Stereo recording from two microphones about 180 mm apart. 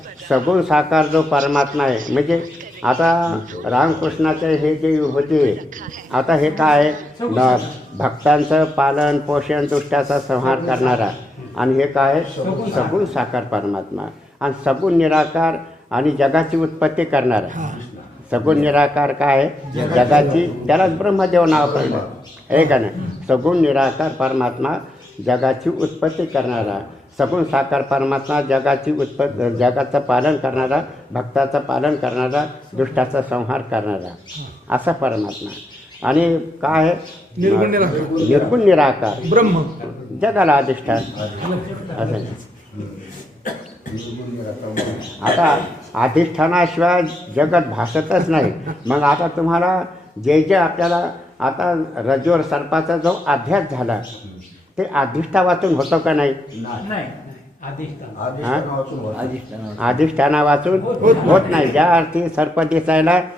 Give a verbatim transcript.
सगुण साकार जो परमात्मा आहे, म्हणजे आता रामकृष्णाचे हे जे होते, आता हे काय भक्तांचं पालन पोषण दुष्ट्याचा संहार करणारा, आणि हे काय सगुण साकार परमात्मा, आणि सगुण निराकार आणि जगाची उत्पत्ती करणारा. सगुण निराकार काय जगाची, त्यालाच ब्रह्मदेव नाव पडलं आहे का नाही. सगुण निराकार परमात्मा जगाची उत्पत्ती करणारा, सगुण साकार परमात्मा जगाची उत्पत्ती जगाचं पालन करणारा, भक्ताचं पालन करणारा, दुष्टाचा संहार करणारा असा परमात्मा. आणि काय निर्गुण निराकार ब्रह्म जगाला अधिष्ठान असं. आता अधिष्ठानाशिवाय जगत भासतच नाही. मग आता तुम्हाला जे जे आपल्याला आता रज्जूवर सर्पाचा जो अभ्यास झाला ते अधिष्ठानावाचून होतं का नाही? अधिष्ठाना वाचून होत नाही. ज्या अर्थी सर्प दिसायला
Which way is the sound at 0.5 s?
Centre (ahead or behind).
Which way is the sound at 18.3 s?
5° right (ahead or behind).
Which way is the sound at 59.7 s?
5° right (ahead or behind).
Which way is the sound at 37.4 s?
50° right (ahead or behind).